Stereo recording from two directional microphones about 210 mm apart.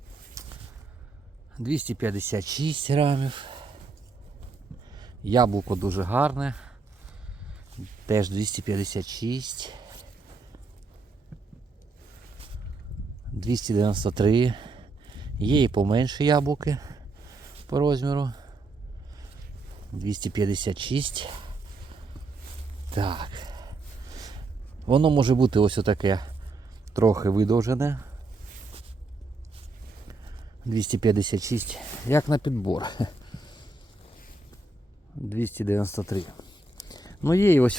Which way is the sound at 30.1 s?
20° right (ahead or behind).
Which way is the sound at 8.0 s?
15° right (ahead or behind).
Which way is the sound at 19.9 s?
20° right (ahead or behind).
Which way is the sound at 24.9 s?
25° right (ahead or behind).